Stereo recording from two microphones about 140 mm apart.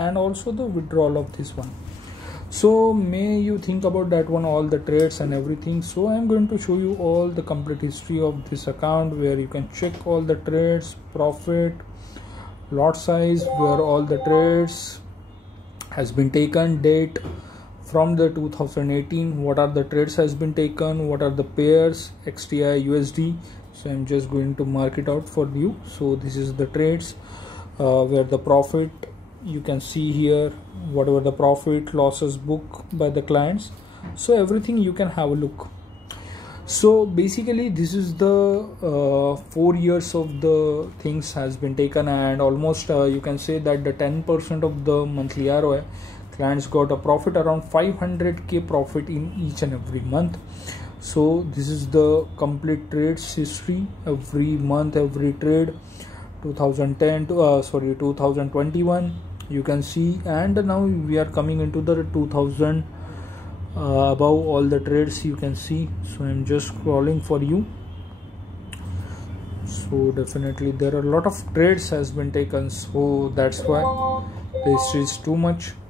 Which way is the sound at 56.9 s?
25° left (ahead or behind).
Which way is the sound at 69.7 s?
25° left (ahead or behind).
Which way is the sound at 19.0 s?
25° left (ahead or behind).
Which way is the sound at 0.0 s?
35° left (ahead or behind).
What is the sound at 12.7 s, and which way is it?
Speech, 30° left (ahead or behind).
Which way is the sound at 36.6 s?
25° left (ahead or behind).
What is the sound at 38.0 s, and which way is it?
Speech, 30° left (ahead or behind).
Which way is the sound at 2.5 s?
25° left (ahead or behind).